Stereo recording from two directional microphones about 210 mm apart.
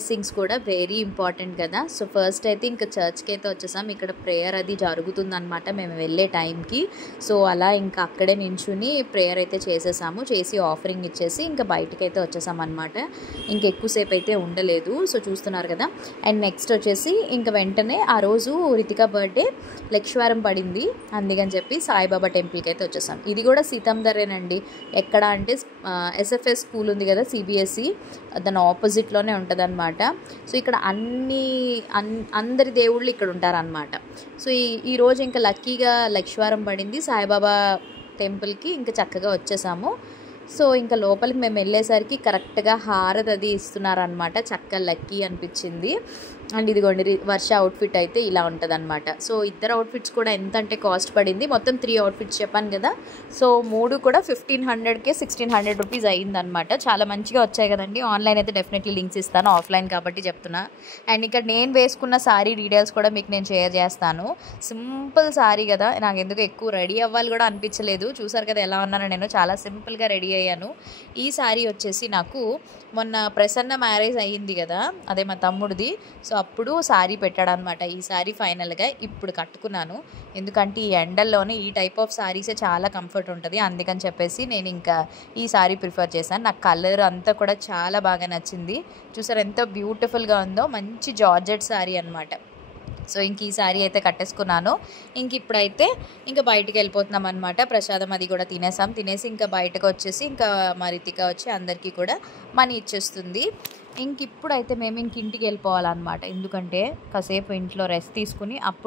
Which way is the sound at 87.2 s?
15° left (ahead or behind).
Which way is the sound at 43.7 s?
15° left (ahead or behind).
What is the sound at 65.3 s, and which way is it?
A woman's voice, 15° left (ahead or behind).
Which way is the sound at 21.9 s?
20° left (ahead or behind).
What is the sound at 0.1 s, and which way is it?
A woman's voice, 15° left (ahead or behind).